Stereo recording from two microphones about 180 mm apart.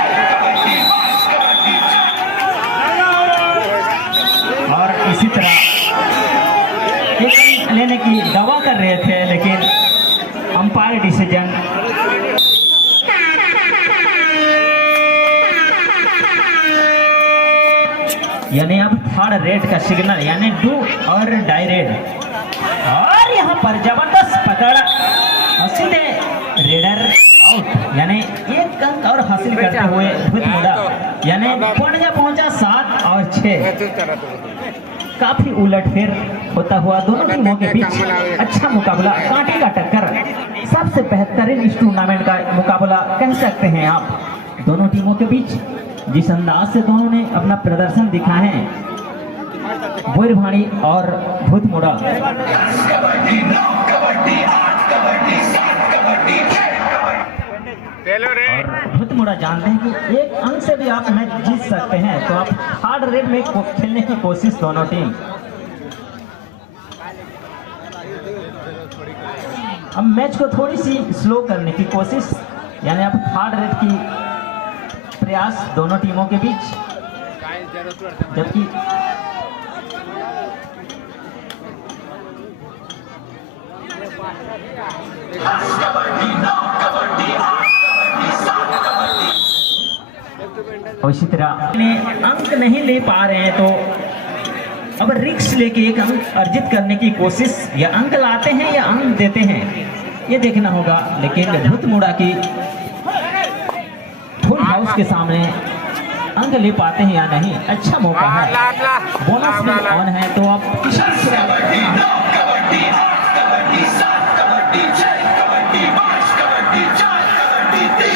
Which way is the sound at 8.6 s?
70° right (ahead or behind).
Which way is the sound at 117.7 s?
65° right (ahead or behind).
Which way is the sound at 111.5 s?
70° right (ahead or behind).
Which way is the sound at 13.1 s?
65° right (ahead or behind).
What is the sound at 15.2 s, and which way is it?
Music, 65° right (ahead or behind).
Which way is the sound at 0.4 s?
60° right (ahead or behind).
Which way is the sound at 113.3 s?
65° right (ahead or behind).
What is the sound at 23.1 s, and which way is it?
Music, 70° right (ahead or behind).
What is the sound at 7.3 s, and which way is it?
Chatter, 40° right (ahead or behind).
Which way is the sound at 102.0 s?
70° right (ahead or behind).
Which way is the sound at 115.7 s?
70° right (ahead or behind).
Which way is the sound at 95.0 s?
70° right (ahead or behind).